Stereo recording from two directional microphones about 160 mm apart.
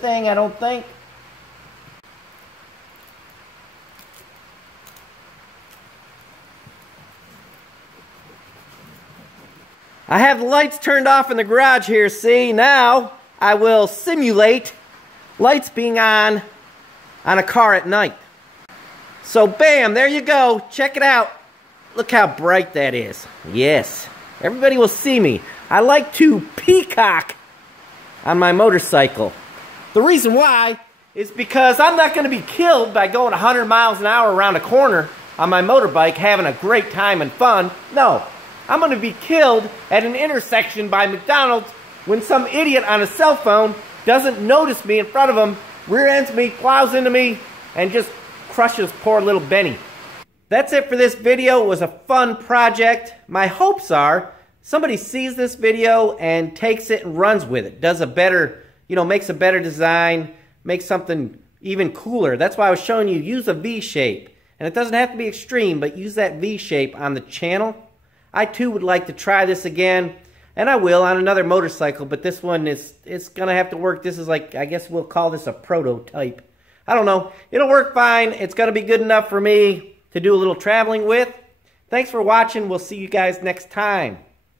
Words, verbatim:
thing, I don't think. I have the lights turned off in the garage here, see? Now, I will simulate lights being on on a car at night. So, bam, there you go. Check it out. Look how bright that is. Yes. Everybody will see me. I like to peacock on my motorcycle. The reason why is because I'm not going to be killed by going a hundred miles an hour around a corner on my motorbike having a great time and fun. No. I'm going to be killed at an intersection by McDonald's when some idiot on a cell phone doesn't notice me in front of him, rear ends me, plows into me, and just crushes poor little Benny. That's it for this video. It was a fun project. My hopes are somebody sees this video and takes it and runs with it. Does a better, you know, makes a better design, makes something even cooler. That's why I was showing you, use a V shape. And it doesn't have to be extreme, but use that V shape on the channel. I too would like to try this again, and I will on another motorcycle, but this one is it's gonna have to work. This is like, I guess we'll call this a prototype. I don't know. It'll work fine. It's gonna be good enough for me to do a little traveling with. Thanks for watching. We'll see you guys next time.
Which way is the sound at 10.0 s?
5° left (ahead or behind).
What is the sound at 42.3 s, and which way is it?
Speech, 10° right (ahead or behind).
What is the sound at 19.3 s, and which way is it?
A man's voice, 5° left (ahead or behind).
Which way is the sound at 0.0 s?
30° left (ahead or behind).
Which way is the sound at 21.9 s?
Centre (ahead or behind).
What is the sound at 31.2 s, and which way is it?
Speech, 5° right (ahead or behind).